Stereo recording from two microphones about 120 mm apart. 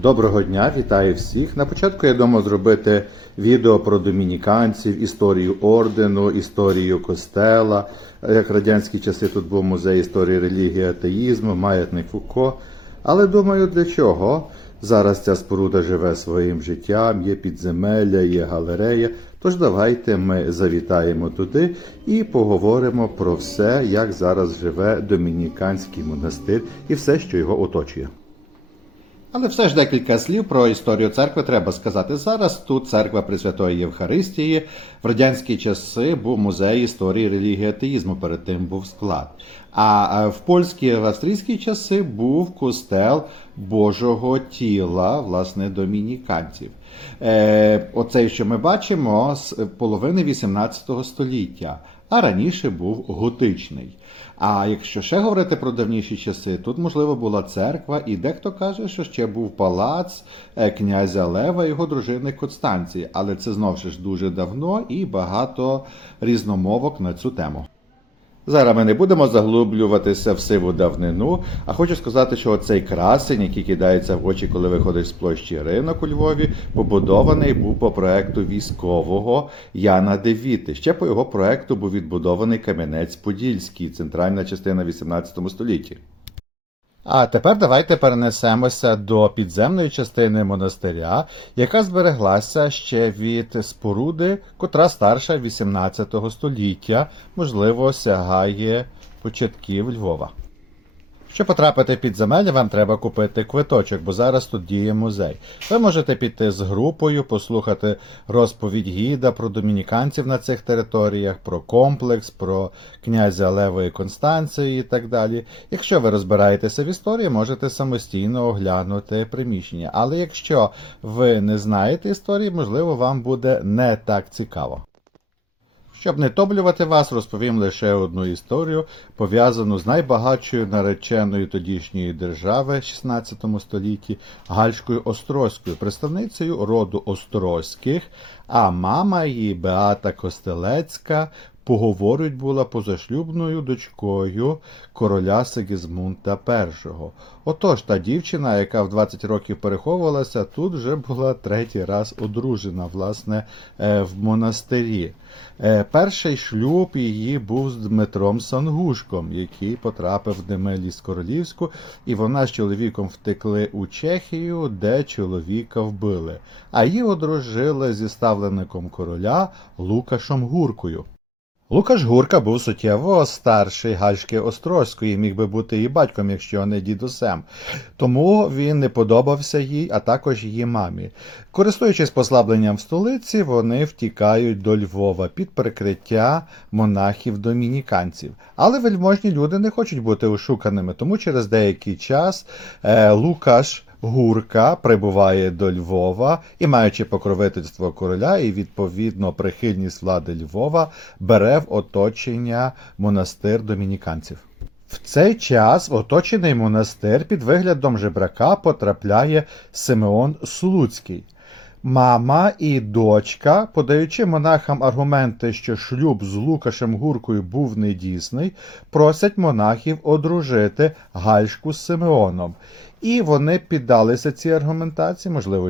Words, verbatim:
Доброго дня, вітаю всіх. На початку я думав зробити відео про домініканців, історію ордену, історію костела. Як в радянські часи тут був музей історії релігії, атеїзму, маятник Фуко. Але думаю, для чого? Зараз ця споруда живе своїм життям, є підземелля, є галерея. Тож давайте ми завітаємо туди і поговоримо про все, як зараз живе домініканський монастир і все, що його оточує. Але все ж декілька слів про історію церкви треба сказати. Зараз тут церква Пресвятої Євхаристії. В радянські часи був музей історії релігії атеїзму, перед тим був склад. А в польські, в австрійські часи був костел Божого тіла, власне, домініканців. Е, оцей, що ми бачимо, з половини вісімнадцятого століття, а раніше був готичний. А якщо ще говорити про давніші часи, тут, можливо, була церква, і дехто каже, що ще був палац князя Лева і його дружини Констанції. Але це, знову ж, дуже давно і багато різномовок на цю тему. Зараз ми не будемо заглублюватися в сиву давнину, а хочу сказати, що оцей красень, який кидається в очі, коли виходиш з площі Ринок у Львові, побудований був по проекту військового Яна Девіти. Ще по його проекту був відбудований Кам'янець-Подільський, центральна частина в вісімнадцятому столітті. А тепер давайте перенесемося до підземної частини монастиря, яка збереглася ще від споруди, котра старша вісімнадцятого століття, можливо, сягає початків Львова. Щоб потрапити в підземелля, вам треба купити квиточок, бо зараз тут діє музей. Ви можете піти з групою, послухати розповідь гіда про домініканців на цих територіях, про комплекс, про князя Лева і Констанції і так далі. Якщо ви розбираєтеся в історії, можете самостійно оглянути приміщення. Але якщо ви не знаєте історії, можливо, вам буде не так цікаво. Щоб не топлювати вас, розповім лише одну історію, пов'язану з найбагатшою нареченою тодішньої держави в шістнадцятому столітті Галькою Острозькою, представницею роду Острозьких, а мама її, Беата Костелецька, поговорить була позашлюбною дочкою короля Сигізмунда першого. Отож, та дівчина, яка в двадцять років переховувалася, тут вже була третій раз одружена, власне, в монастирі. Перший шлюб її був з Дмитром Сангушком, який потрапив в Демеліс Королівську, і вона з чоловіком втекли у Чехію, де чоловіка вбили. А її одружили зі ставлеником короля Лукашем Гуркою. Лукаш Гурка був суттєво старший Гальки Острозької, міг би бути її батьком, якщо не дідусем. Тому він не подобався їй, а також її мамі. Користуючись послабленням в столиці, вони втікають до Львова під прикриття монахів-домініканців. Але вельможні люди не хочуть бути ошуканими, тому через деякий час е, Лукаш Гурка прибуває до Львова і, маючи покровительство короля і, відповідно, прихильність влади Львова, бере в оточення монастир домініканців. В цей час в оточений монастир під виглядом жебрака потрапляє Симеон Слуцький. Мама і дочка, подаючи монахам аргументи, що шлюб з Лукашем Гуркою був недійсний, просять монахів одружити Гальку з Симеоном. І вони піддалися цій аргументації, можливо,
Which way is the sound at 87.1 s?
45° right (ahead or behind).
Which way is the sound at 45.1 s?
55° right (ahead or behind).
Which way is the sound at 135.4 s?
45° right (ahead or behind).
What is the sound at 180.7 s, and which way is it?
Speech, 35° right (ahead or behind).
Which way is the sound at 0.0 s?
35° right (ahead or behind).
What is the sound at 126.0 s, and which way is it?
Speech, 45° right (ahead or behind).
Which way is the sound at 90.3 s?
45° right (ahead or behind).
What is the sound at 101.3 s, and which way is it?
Speech, 45° right (ahead or behind).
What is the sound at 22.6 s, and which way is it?
Speech, 30° right (ahead or behind).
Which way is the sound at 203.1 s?
30° right (ahead or behind).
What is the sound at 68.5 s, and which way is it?
Speech, 50° right (ahead or behind).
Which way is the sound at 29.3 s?
55° right (ahead or behind).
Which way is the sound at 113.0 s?
45° right (ahead or behind).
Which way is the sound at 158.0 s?
40° right (ahead or behind).